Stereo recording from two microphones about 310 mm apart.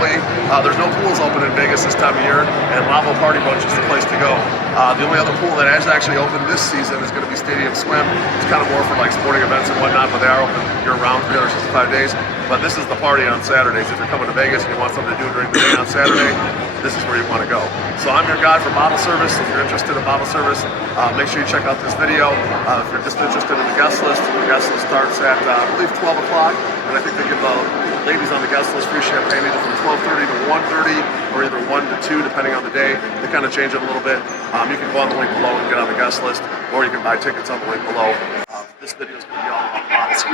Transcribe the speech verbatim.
Uh, there's no pools open in Vegas this time of year, and Lavo Party Bunch is the place to go. Uh, the only other pool that is actually open this season is going to be Stadium Swim. It's kind of more for like sporting events and whatnot, but they are open year-round, three hundred sixty-five days. But this is the party on Saturdays. If you're coming to Vegas and you want something to do during the day on Saturday, this is where you want to go. So I'm your guy for bottle service. If you're interested in bottle service, uh, make sure you check out this video. Uh, if you're just interested in the guest list, the guest list starts at, uh, I believe, twelve o'clock. And I think they give the ladies on the guest list free champagne either from twelve thirty to one thirty or either one to two, depending on the day. They kind of change it a little bit. Um, you can go on the link below and get on the guest list, or you can buy tickets on the link below. Uh, this video is going to be all about bottle service.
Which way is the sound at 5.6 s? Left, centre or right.
Centre.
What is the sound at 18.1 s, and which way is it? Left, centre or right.
Speech, centre.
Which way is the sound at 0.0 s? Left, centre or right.
Centre.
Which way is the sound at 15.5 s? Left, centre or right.
Centre.